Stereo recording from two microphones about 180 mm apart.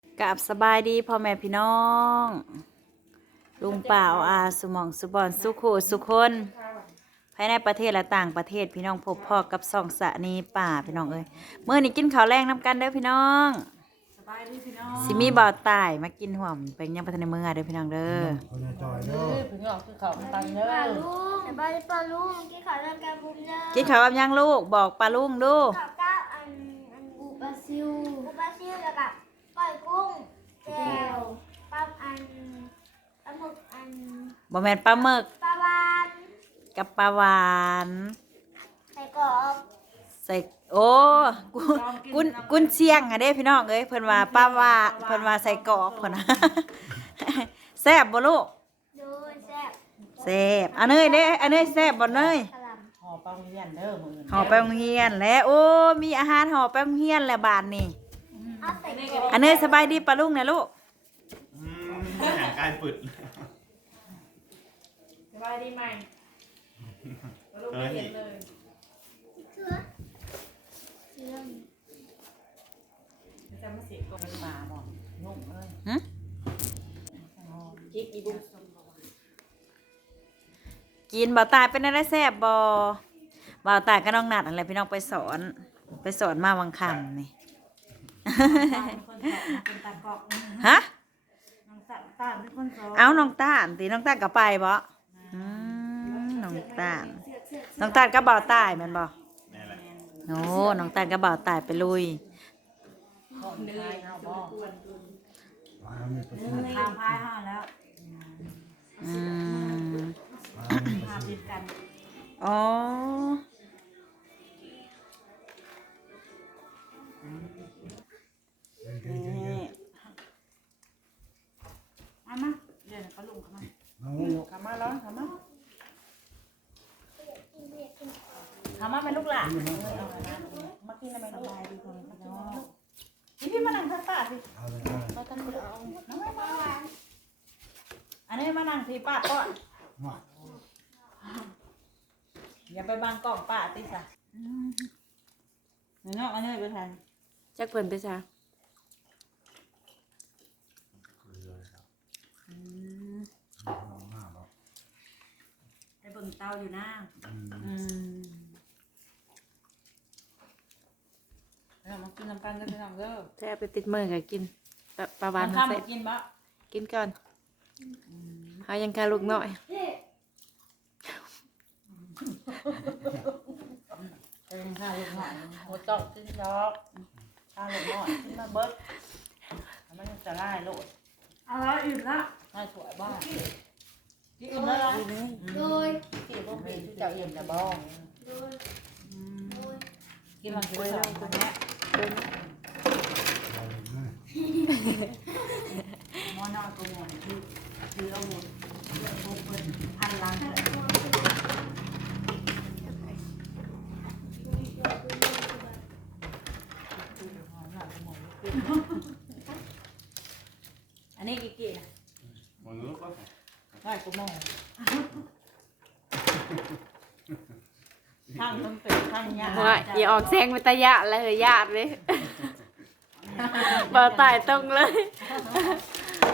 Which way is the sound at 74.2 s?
Centre (ahead or behind).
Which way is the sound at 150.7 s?
Centre (ahead or behind).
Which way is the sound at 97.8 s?
Centre (ahead or behind).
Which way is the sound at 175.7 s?
20° right (ahead or behind).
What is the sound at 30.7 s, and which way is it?
Child singing, 10° left (ahead or behind).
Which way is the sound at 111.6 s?
Centre (ahead or behind).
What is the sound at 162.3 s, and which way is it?
Speech, 20° left (ahead or behind).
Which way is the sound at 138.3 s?
20° left (ahead or behind).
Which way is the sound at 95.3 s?
5° right (ahead or behind).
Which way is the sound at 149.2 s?
Centre (ahead or behind).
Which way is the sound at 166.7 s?
5° right (ahead or behind).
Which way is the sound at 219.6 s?
10° right (ahead or behind).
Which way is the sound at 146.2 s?
15° left (ahead or behind).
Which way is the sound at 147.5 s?
Centre (ahead or behind).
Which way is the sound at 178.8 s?
5° right (ahead or behind).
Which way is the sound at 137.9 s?
5° right (ahead or behind).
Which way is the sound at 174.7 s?
5° right (ahead or behind).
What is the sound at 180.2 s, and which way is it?
Speech, 10° right (ahead or behind).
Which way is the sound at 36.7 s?
Centre (ahead or behind).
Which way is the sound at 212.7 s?
5° right (ahead or behind).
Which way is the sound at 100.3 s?
Centre (ahead or behind).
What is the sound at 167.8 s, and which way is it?
Chewing, 5° right (ahead or behind).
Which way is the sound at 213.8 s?
10° left (ahead or behind).